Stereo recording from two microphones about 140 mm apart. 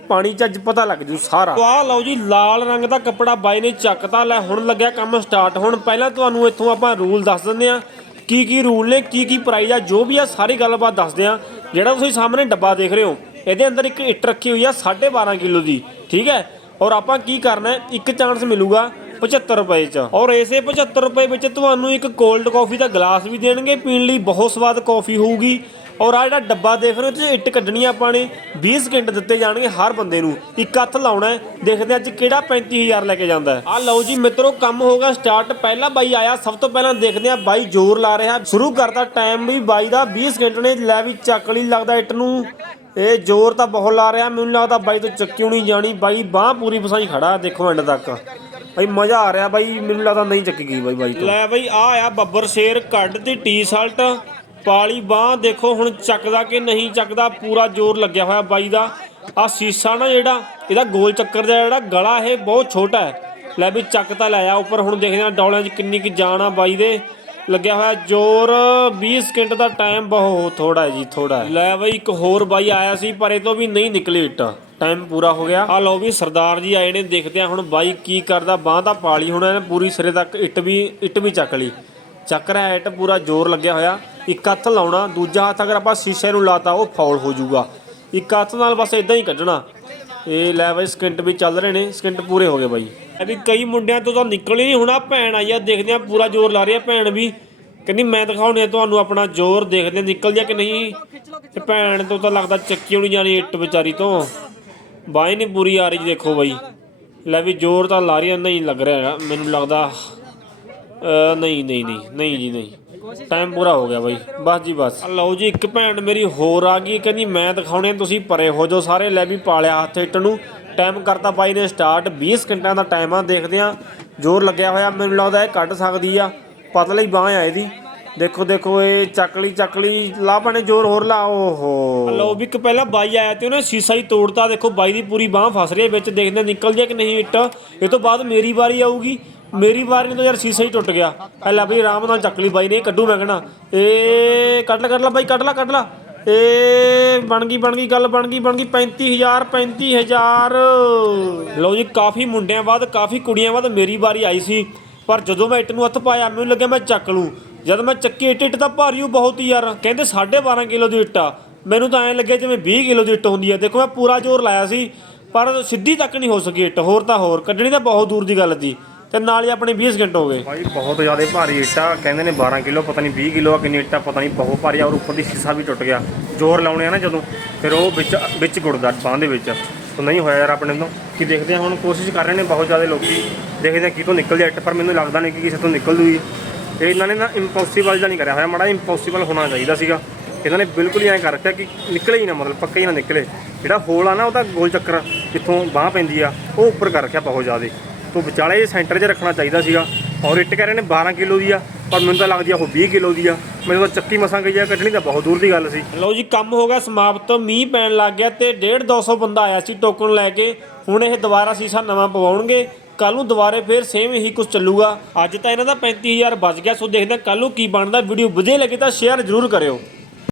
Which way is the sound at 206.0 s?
45° left (ahead or behind).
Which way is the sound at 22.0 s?
40° left (ahead or behind).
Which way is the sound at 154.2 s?
40° left (ahead or behind).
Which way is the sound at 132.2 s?
45° left (ahead or behind).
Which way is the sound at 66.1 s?
40° left (ahead or behind).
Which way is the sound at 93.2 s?
55° left (ahead or behind).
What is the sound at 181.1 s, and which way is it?
A man's voice, 30° right (ahead or behind).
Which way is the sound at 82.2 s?
30° left (ahead or behind).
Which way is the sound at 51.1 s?
50° left (ahead or behind).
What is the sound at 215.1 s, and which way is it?
Speech, 55° left (ahead or behind).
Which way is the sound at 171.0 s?
20° right (ahead or behind).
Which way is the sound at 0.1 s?
30° left (ahead or behind).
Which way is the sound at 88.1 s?
30° left (ahead or behind).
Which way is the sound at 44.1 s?
25° left (ahead or behind).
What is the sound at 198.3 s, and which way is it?
Speech, 15° right (ahead or behind).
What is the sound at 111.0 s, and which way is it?
Speech, 40° left (ahead or behind).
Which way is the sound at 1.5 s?
55° left (ahead or behind).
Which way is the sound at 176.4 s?
15° right (ahead or behind).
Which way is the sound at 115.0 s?
50° left (ahead or behind).